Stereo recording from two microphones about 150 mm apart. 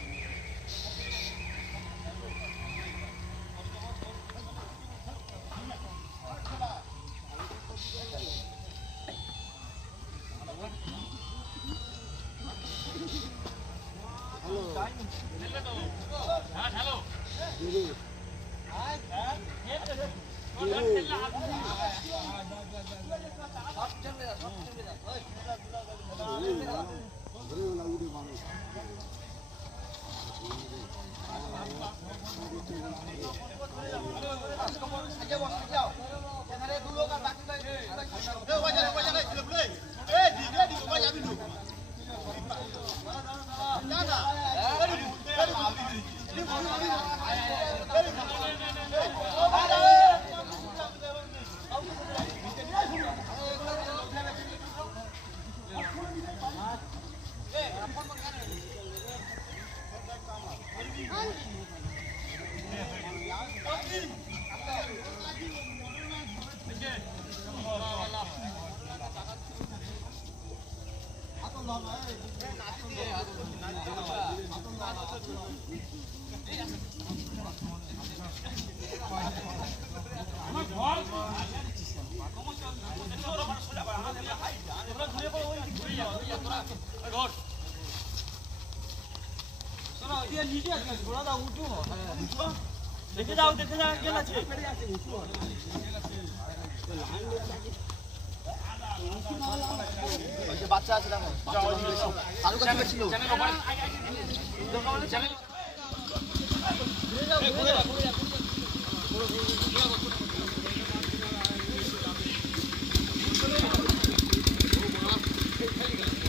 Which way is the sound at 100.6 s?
5° right (ahead or behind).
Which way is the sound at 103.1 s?
Centre (ahead or behind).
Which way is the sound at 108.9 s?
15° right (ahead or behind).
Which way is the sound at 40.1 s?
40° right (ahead or behind).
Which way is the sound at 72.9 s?
Centre (ahead or behind).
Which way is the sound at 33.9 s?
5° left (ahead or behind).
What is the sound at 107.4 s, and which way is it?
Speech, 10° right (ahead or behind).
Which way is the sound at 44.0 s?
10° right (ahead or behind).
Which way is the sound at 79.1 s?
5° right (ahead or behind).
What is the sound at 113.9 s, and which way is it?
Engine, 65° right (ahead or behind).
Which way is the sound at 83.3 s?
Centre (ahead or behind).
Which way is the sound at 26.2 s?
Centre (ahead or behind).